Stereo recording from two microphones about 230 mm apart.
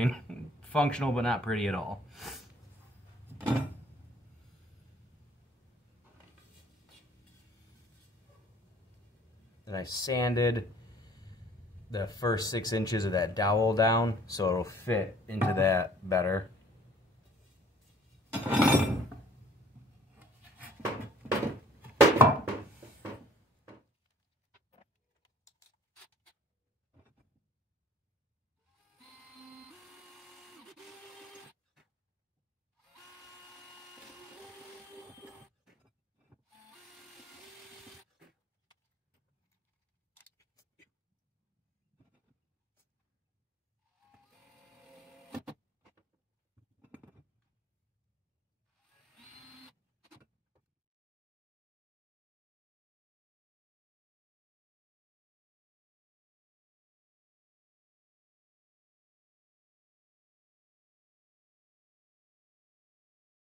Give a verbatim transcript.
Functional, but not pretty at all. And I sanded the first six inches of that dowel down so it'll fit into that better.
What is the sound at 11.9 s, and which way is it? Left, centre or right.
Speech, centre.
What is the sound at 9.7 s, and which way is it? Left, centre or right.
Speech, centre.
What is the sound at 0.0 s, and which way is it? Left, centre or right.
Speech, centre.